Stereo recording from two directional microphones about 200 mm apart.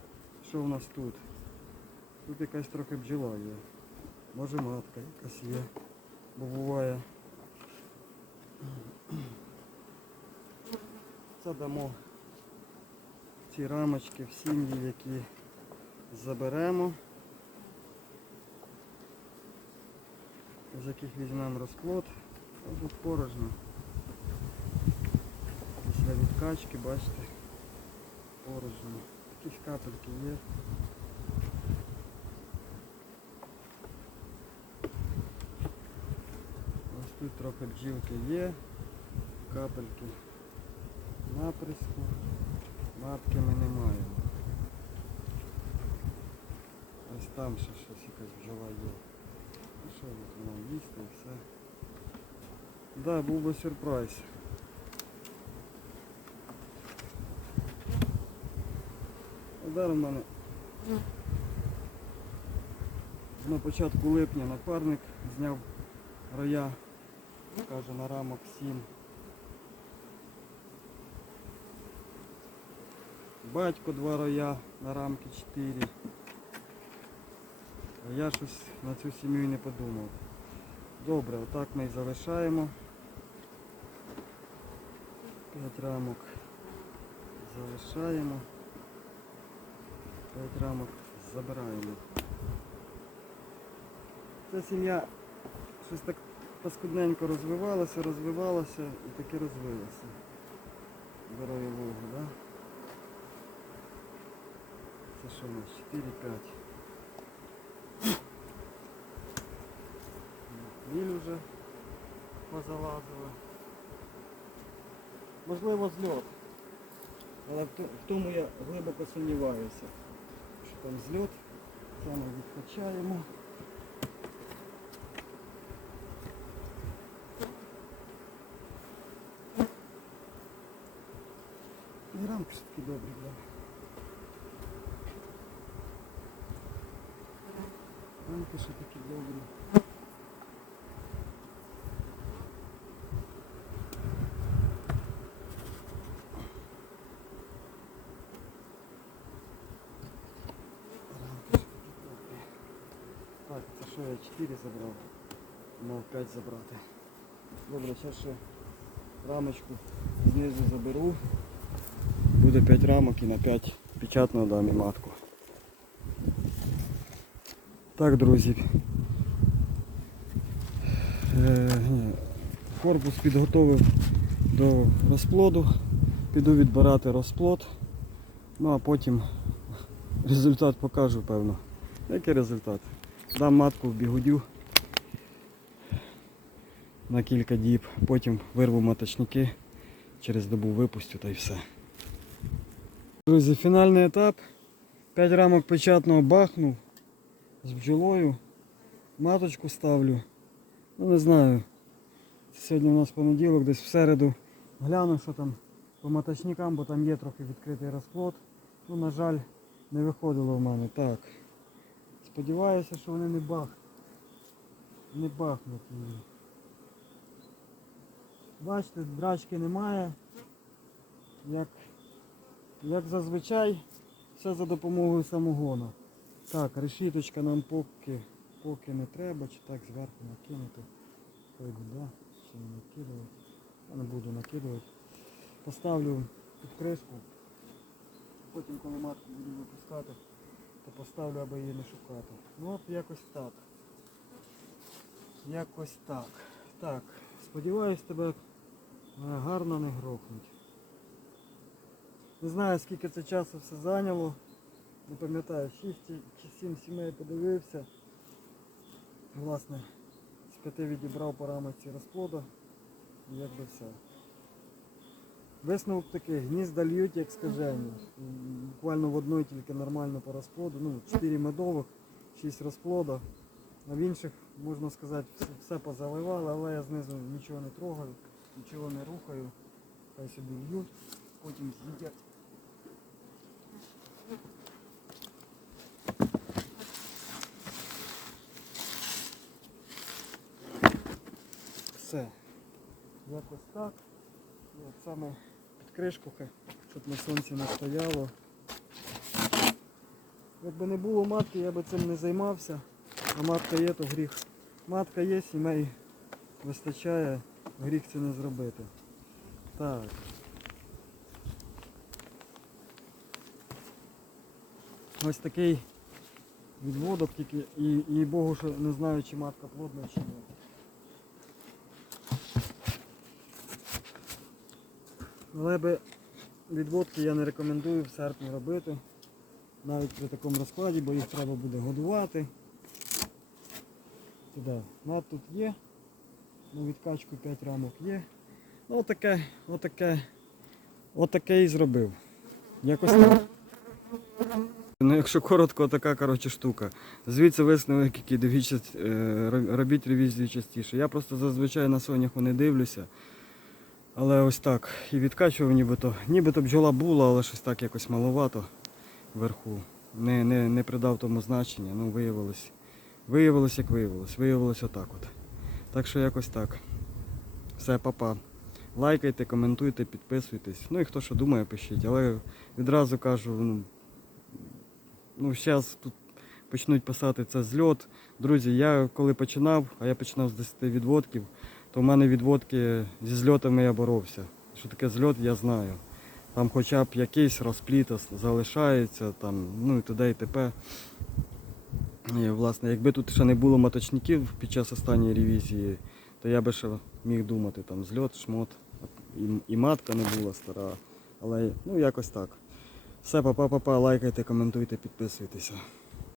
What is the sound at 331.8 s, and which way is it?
Speech, 45° left (ahead or behind).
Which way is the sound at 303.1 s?
Centre (ahead or behind).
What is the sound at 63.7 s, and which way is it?
Speech, 10° right (ahead or behind).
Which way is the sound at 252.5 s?
15° left (ahead or behind).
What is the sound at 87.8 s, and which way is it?
Speech, 5° right (ahead or behind).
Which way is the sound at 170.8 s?
55° right (ahead or behind).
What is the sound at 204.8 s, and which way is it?
Speech, 20° left (ahead or behind).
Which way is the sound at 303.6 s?
10° right (ahead or behind).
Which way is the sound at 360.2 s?
Centre (ahead or behind).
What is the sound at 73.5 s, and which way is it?
Speech, centre (ahead or behind).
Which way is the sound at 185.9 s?
10° left (ahead or behind).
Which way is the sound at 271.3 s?
15° left (ahead or behind).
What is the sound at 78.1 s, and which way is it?
Speech, 5° right (ahead or behind).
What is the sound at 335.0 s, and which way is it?
Speech, 45° left (ahead or behind).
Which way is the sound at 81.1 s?
5° right (ahead or behind).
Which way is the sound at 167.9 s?
10° right (ahead or behind).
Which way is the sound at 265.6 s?
15° left (ahead or behind).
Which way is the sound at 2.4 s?
5° right (ahead or behind).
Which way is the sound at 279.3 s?
Centre (ahead or behind).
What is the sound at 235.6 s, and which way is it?
Speech, 35° left (ahead or behind).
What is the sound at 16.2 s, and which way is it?
Speech, centre (ahead or behind).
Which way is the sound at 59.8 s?
5° right (ahead or behind).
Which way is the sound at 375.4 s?
5° left (ahead or behind).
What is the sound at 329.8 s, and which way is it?
Bee, 30° left (ahead or behind).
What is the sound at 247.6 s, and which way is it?
Insect, 25° left (ahead or behind).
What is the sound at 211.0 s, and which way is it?
Speech, 50° left (ahead or behind).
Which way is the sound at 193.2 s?
25° left (ahead or behind).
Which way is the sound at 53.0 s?
5° right (ahead or behind).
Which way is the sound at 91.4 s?
5° right (ahead or behind).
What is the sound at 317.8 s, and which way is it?
Speech, 5° right (ahead or behind).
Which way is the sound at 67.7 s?
5° left (ahead or behind).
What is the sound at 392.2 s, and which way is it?
Speech, centre (ahead or behind).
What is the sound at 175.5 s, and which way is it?
Speech, 30° right (ahead or behind).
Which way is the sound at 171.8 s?
55° right (ahead or behind).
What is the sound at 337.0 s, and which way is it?
Speech, 40° left (ahead or behind).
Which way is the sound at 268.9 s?
15° left (ahead or behind).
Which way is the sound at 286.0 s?
10° left (ahead or behind).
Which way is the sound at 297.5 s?
15° left (ahead or behind).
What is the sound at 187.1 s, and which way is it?
Speech, 5° left (ahead or behind).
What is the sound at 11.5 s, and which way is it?
Bee, 20° right (ahead or behind).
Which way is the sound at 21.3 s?
5° right (ahead or behind).